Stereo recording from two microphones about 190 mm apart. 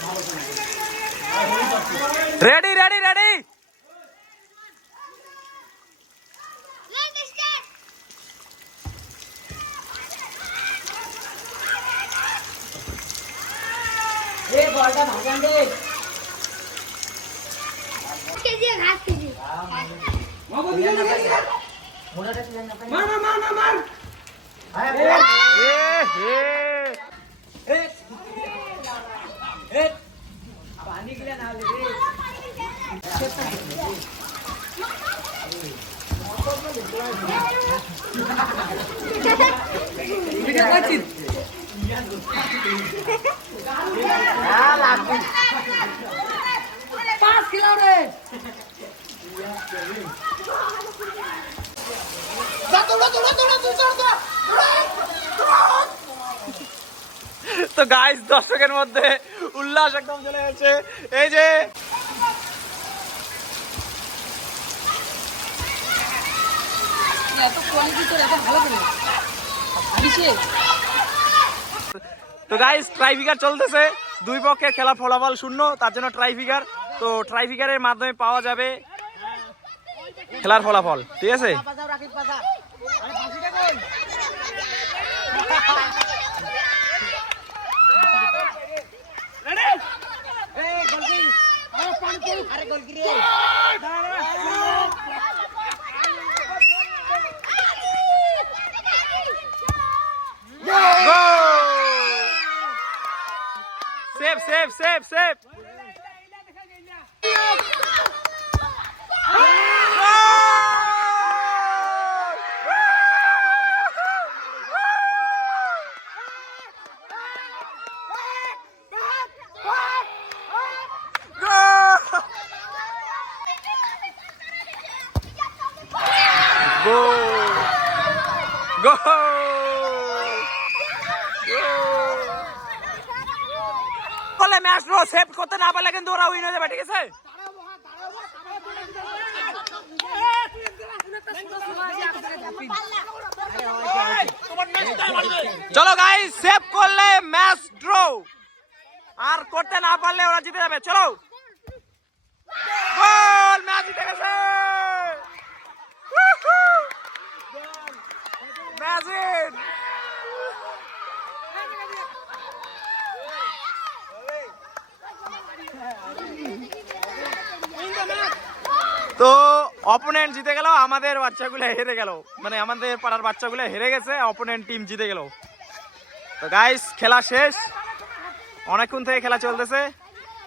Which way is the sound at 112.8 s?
5° left (ahead or behind).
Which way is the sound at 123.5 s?
65° left (ahead or behind).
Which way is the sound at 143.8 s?
10° left (ahead or behind).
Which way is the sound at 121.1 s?
10° left (ahead or behind).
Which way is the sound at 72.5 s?
10° left (ahead or behind).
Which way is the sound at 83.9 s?
30° right (ahead or behind).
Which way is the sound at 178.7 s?
10° left (ahead or behind).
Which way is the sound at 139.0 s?
30° left (ahead or behind).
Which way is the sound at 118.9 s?
25° left (ahead or behind).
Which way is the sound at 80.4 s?
5° left (ahead or behind).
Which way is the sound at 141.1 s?
65° left (ahead or behind).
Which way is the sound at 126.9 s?
10° right (ahead or behind).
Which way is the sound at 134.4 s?
15° left (ahead or behind).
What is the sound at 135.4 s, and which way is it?
A man's voice, 15° left (ahead or behind).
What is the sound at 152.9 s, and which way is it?
Speech, centre (ahead or behind).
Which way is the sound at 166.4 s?
45° left (ahead or behind).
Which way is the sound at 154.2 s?
10° left (ahead or behind).